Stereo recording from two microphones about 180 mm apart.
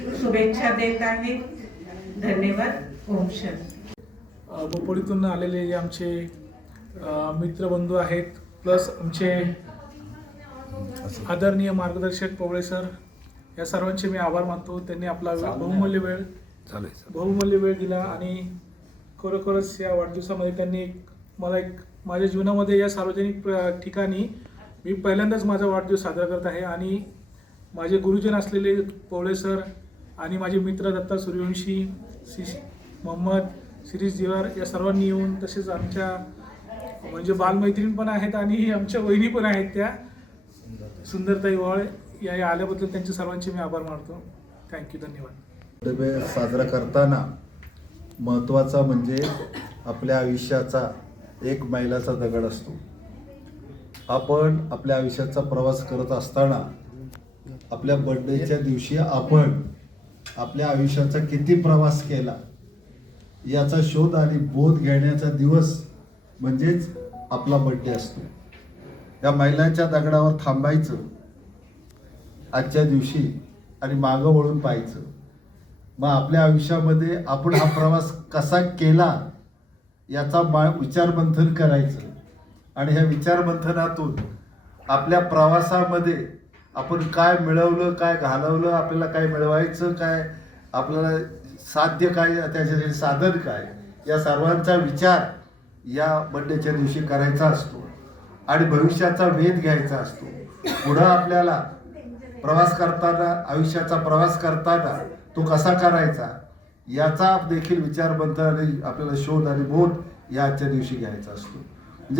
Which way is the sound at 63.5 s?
35° right (ahead or behind).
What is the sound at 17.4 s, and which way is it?
A man's voice, 25° right (ahead or behind).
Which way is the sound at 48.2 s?
20° right (ahead or behind).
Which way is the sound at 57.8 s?
40° right (ahead or behind).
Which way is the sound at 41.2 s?
Centre (ahead or behind).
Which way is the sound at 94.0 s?
5° right (ahead or behind).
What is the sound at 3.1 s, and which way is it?
Speech, 10° right (ahead or behind).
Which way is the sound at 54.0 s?
10° right (ahead or behind).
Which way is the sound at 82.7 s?
10° right (ahead or behind).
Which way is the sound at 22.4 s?
Centre (ahead or behind).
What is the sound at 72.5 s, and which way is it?
Speech, 10° right (ahead or behind).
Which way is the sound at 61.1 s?
45° right (ahead or behind).